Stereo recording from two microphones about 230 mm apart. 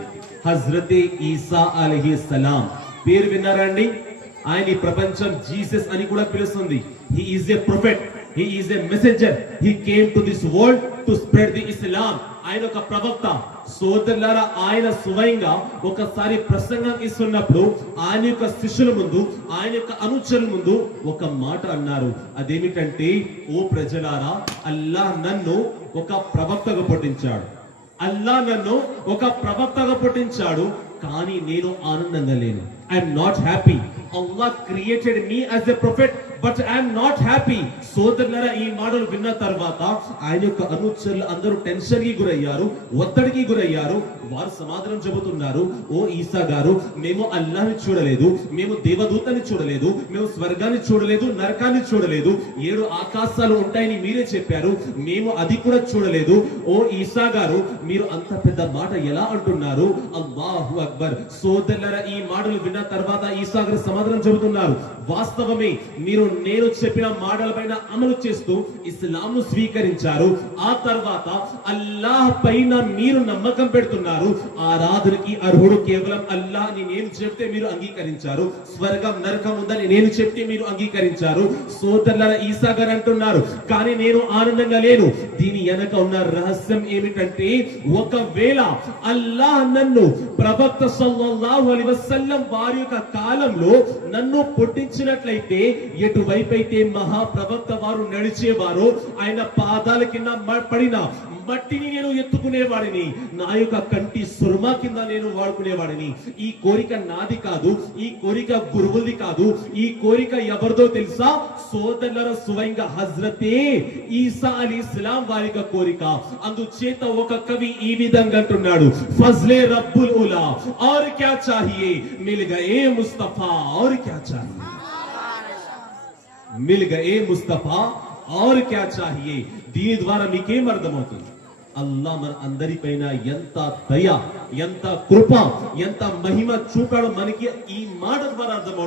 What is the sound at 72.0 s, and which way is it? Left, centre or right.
A man's voice, left.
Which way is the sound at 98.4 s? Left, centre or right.
Left.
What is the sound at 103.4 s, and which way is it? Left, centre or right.
A man's voice, left.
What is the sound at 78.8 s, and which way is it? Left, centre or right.
A man's voice, left.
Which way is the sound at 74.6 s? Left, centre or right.
Left.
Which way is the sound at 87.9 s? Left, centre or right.
Left.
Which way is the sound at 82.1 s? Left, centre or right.
Left.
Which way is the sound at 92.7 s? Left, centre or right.
Left.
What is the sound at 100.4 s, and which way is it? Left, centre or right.
A man's voice, left.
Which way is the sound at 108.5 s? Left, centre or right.
Left.